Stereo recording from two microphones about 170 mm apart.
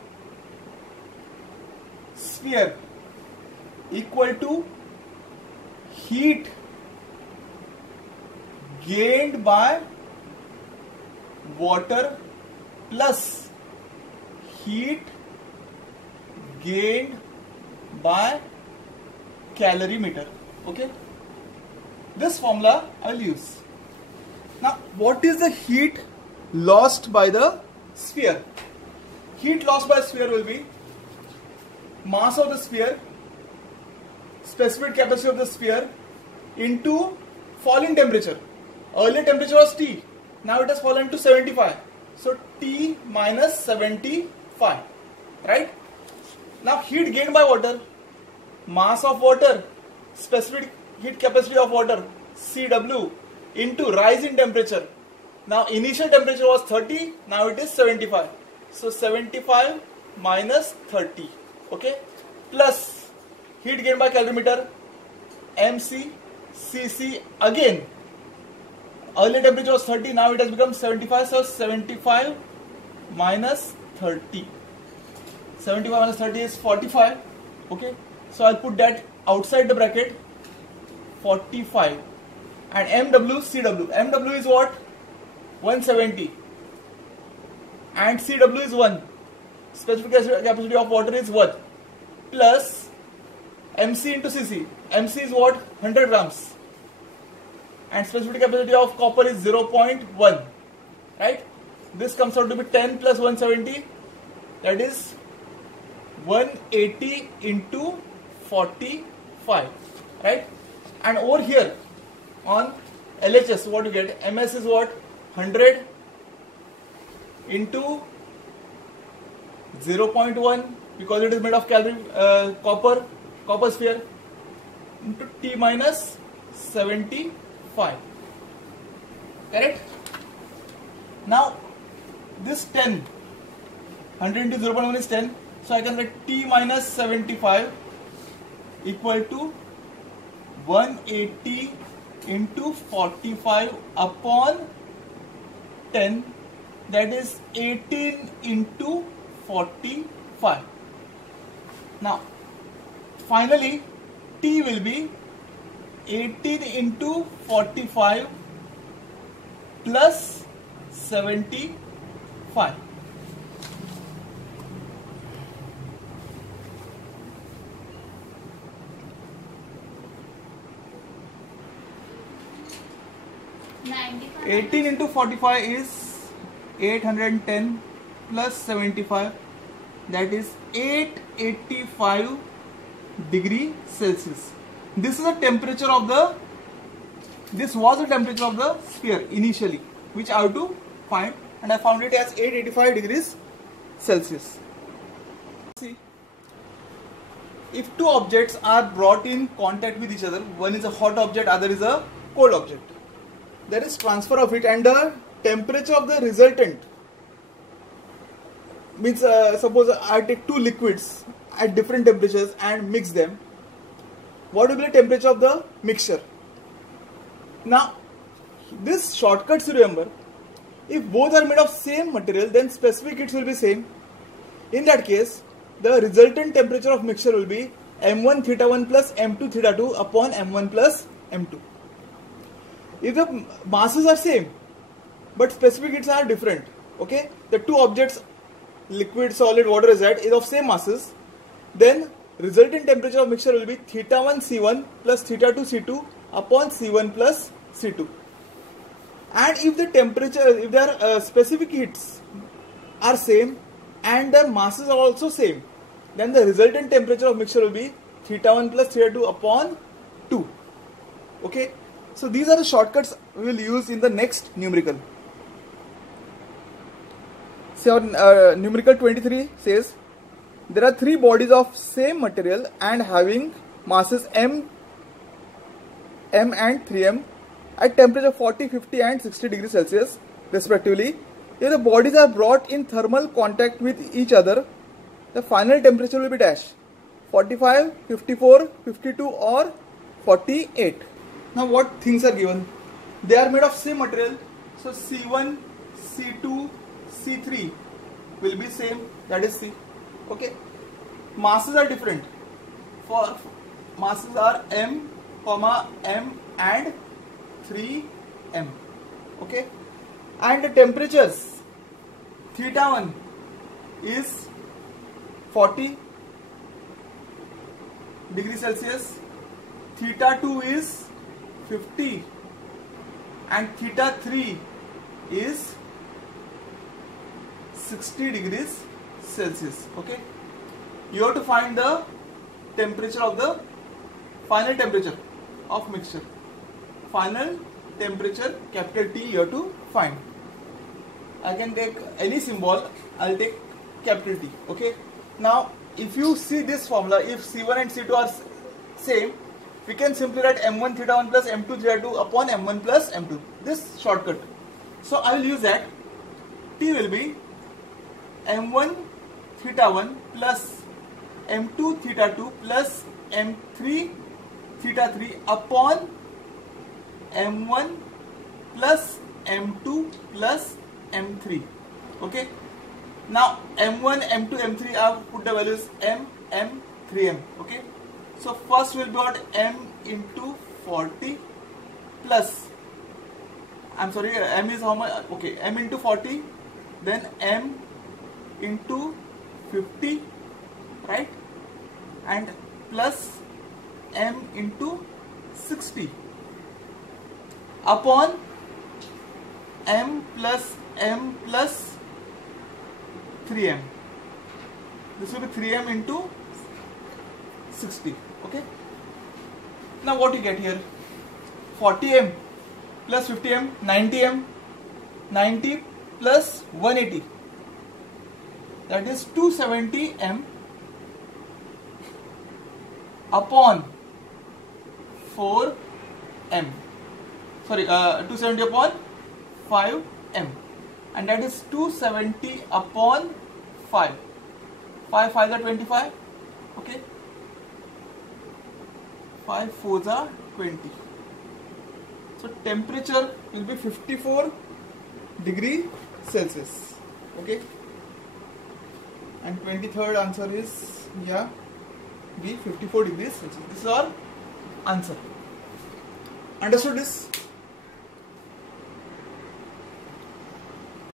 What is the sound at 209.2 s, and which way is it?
Speech, 40° left (ahead or behind).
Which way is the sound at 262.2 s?
40° left (ahead or behind).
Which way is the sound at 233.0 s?
45° left (ahead or behind).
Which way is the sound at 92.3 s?
45° left (ahead or behind).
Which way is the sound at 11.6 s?
45° left (ahead or behind).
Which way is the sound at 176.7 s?
15° left (ahead or behind).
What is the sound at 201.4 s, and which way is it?
Speech, 30° left (ahead or behind).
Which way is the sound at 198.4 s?
35° left (ahead or behind).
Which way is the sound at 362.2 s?
20° left (ahead or behind).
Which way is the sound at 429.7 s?
30° left (ahead or behind).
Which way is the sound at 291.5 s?
35° left (ahead or behind).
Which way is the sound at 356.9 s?
25° left (ahead or behind).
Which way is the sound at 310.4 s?
35° left (ahead or behind).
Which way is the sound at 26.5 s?
25° left (ahead or behind).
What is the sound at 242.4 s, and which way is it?
Speech, 40° left (ahead or behind).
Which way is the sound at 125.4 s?
45° left (ahead or behind).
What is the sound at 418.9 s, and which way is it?
Speech, 35° left (ahead or behind).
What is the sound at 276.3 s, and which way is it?
Speech, 10° left (ahead or behind).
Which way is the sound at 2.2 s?
45° left (ahead or behind).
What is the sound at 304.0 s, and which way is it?
A woman's voice, 25° left (ahead or behind).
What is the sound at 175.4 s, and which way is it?
Speech, 15° left (ahead or behind).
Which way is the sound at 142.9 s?
40° left (ahead or behind).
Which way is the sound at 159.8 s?
40° left (ahead or behind).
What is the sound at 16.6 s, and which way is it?
Speech, 45° left (ahead or behind).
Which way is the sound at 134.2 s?
40° left (ahead or behind).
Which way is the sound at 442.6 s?
30° left (ahead or behind).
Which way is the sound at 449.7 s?
50° left (ahead or behind).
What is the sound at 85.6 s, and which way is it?
A man's voice, 45° left (ahead or behind).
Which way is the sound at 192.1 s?
40° left (ahead or behind).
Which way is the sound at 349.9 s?
25° left (ahead or behind).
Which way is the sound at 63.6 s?
45° left (ahead or behind).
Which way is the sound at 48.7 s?
45° left (ahead or behind).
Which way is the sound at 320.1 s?
20° left (ahead or behind).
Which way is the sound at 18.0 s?
45° left (ahead or behind).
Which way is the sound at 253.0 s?
40° left (ahead or behind).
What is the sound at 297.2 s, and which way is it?
Speech, 25° left (ahead or behind).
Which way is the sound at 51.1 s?
45° left (ahead or behind).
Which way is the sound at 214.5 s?
40° left (ahead or behind).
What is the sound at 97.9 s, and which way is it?
A man's voice, 45° left (ahead or behind).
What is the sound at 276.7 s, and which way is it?
Speech, 10° left (ahead or behind).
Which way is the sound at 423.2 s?
20° left (ahead or behind).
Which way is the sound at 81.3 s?
40° left (ahead or behind).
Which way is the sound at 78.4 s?
45° left (ahead or behind).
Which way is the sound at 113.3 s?
45° left (ahead or behind).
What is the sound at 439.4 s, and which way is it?
Speech, 20° left (ahead or behind).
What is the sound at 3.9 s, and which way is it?
Speech, 45° left (ahead or behind).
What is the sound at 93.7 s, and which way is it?
A man's voice, 45° left (ahead or behind).